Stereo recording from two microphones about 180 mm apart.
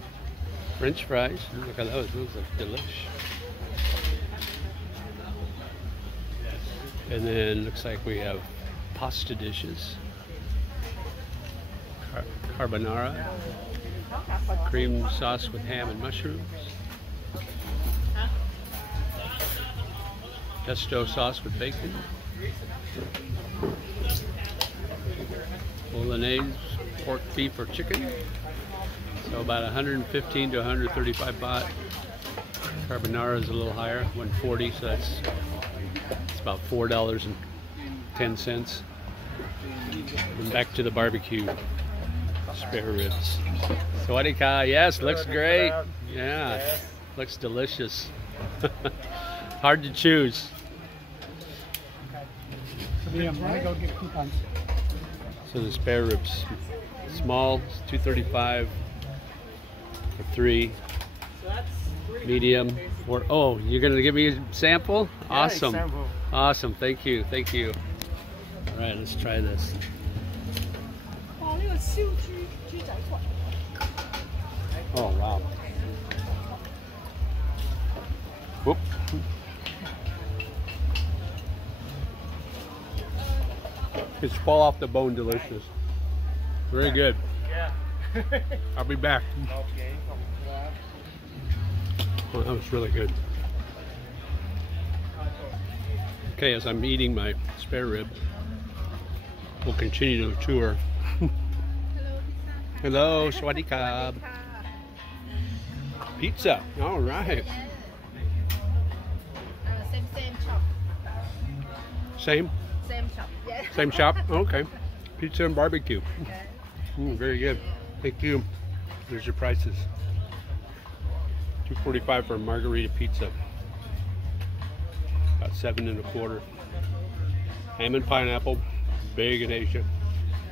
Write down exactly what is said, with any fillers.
French fries. Look at those. Those are delish. And then looks like we have pasta dishes. Car carbonara. Cream sauce with ham and mushrooms. Pesto sauce with bacon. Bolognese, pork, beef, or chicken. So about one hundred fifteen to one hundred thirty-five baht. Carbonara is a little higher, one forty, so that's it's about four dollars and ten cents. And back to the barbecue spare ribs. Sawadee ka, yes, looks great. Yeah, looks delicious. Hard to choose. So the spare ribs, small, two thirty-five for three. Medium, four. Oh, you're gonna give me a sample? Awesome, yeah, sample. Awesome. Thank you, thank you. All right, let's try this. Oh wow. Whoop. It's fall off the bone delicious. Very good. Yeah. I'll be back. Okay. Oh, that was really good. Okay, as I'm eating my spare rib, we'll continue the tour. Hello, Sawadee ka. Pizza. All right. Uh, same, same shop. Same? Same shop, yeah. Same shop? Okay. Pizza and barbecue. Okay. Mm, very good. Thank you. There's your prices. two forty-five for a margarita pizza. About seven and a quarter. Ham and pineapple. Big in Asia.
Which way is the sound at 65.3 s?
Centre (ahead or behind).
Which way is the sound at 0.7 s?
Centre (ahead or behind).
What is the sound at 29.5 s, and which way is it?
Speech, 5° left (ahead or behind).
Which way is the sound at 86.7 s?
25° left (ahead or behind).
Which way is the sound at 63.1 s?
25° left (ahead or behind).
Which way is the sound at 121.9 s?
5° left (ahead or behind).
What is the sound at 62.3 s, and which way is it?
Speech, 10° left (ahead or behind).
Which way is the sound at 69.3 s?
65° left (ahead or behind).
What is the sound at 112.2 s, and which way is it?
Speech, centre (ahead or behind).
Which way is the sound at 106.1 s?
5° left (ahead or behind).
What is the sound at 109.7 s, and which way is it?
Music, 45° right (ahead or behind).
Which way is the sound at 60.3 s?
10° left (ahead or behind).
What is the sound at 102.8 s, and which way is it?
Speech, 5° left (ahead or behind).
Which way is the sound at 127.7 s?
5° left (ahead or behind).